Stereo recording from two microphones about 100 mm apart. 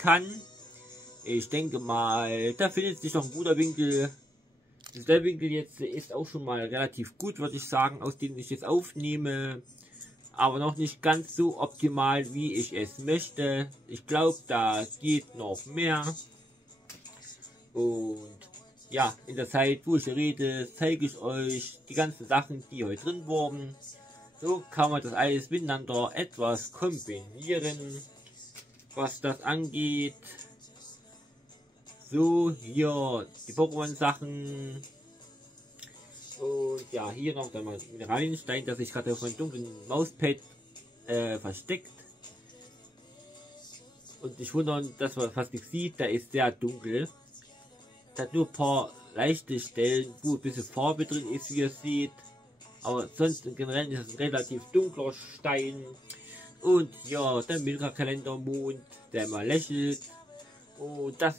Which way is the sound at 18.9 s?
20° right (ahead or behind).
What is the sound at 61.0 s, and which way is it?
Speech, 20° right (ahead or behind).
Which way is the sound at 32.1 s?
15° right (ahead or behind).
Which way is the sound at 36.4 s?
5° left (ahead or behind).